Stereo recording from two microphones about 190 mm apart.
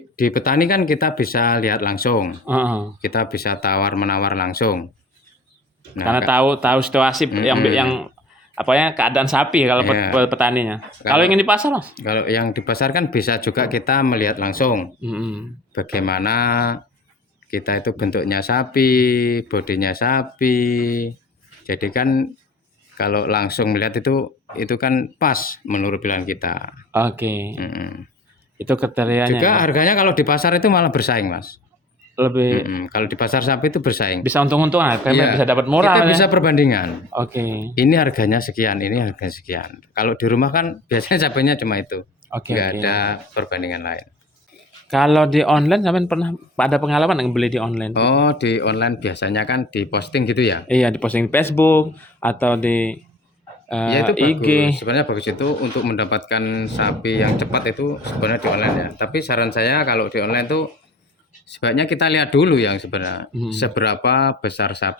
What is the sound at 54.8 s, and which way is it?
Speech, 65° left (ahead or behind).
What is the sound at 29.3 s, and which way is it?
Speech, 45° left (ahead or behind).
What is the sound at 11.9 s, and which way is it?
Speech, 55° left (ahead or behind).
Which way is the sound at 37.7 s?
50° left (ahead or behind).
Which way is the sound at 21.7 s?
50° left (ahead or behind).